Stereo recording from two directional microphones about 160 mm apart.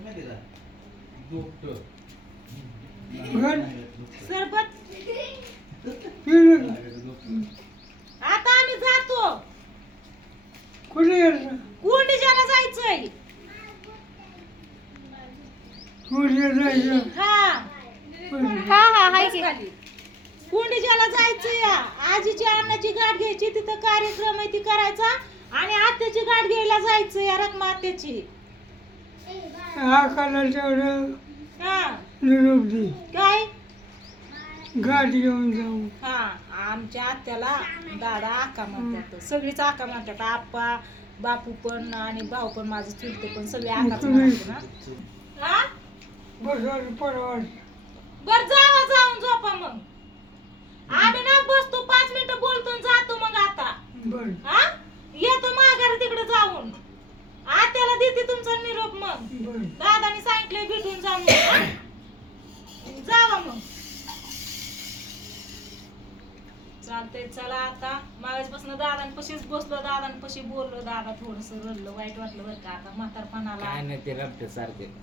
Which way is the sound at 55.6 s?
20° right (ahead or behind).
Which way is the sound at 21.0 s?
25° right (ahead or behind).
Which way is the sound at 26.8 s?
20° right (ahead or behind).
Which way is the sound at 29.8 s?
Centre (ahead or behind).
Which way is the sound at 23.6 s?
20° right (ahead or behind).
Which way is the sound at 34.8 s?
Centre (ahead or behind).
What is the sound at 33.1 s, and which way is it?
A child's voice, 20° right (ahead or behind).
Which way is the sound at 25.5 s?
5° right (ahead or behind).